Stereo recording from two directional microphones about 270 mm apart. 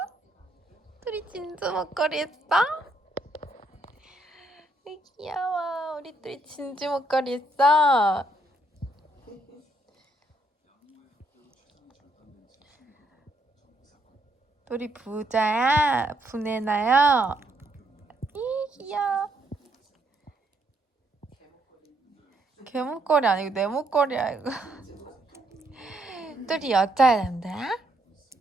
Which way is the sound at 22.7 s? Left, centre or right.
Centre.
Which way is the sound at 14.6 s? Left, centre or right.
Centre.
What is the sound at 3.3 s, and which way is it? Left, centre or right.
Clip-clop, left.